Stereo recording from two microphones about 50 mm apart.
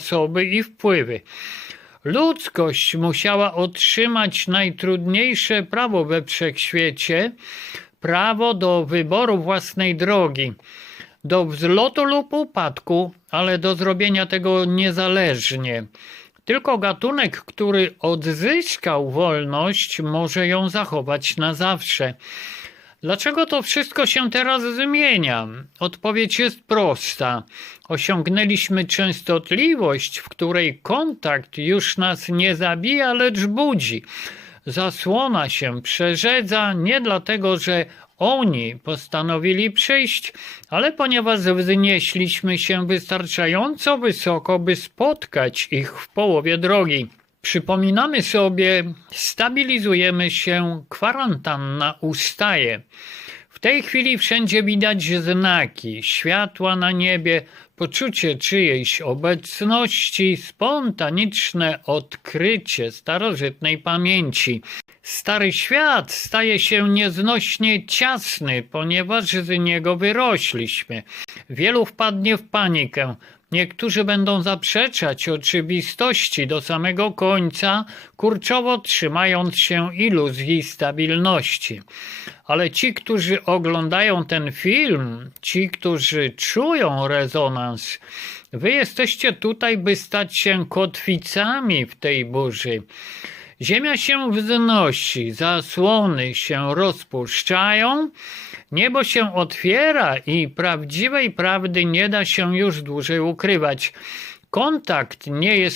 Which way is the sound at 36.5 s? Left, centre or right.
Right.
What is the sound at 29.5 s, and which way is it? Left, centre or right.
Speech, right.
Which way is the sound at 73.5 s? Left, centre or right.
Right.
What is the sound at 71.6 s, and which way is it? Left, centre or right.
Speech, right.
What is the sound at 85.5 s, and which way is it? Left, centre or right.
Speech, right.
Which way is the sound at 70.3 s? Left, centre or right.
Centre.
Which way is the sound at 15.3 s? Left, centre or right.
Centre.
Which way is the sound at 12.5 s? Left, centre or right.
Right.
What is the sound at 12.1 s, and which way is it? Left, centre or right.
Speech, right.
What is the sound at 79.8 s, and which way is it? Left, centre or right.
Speech, right.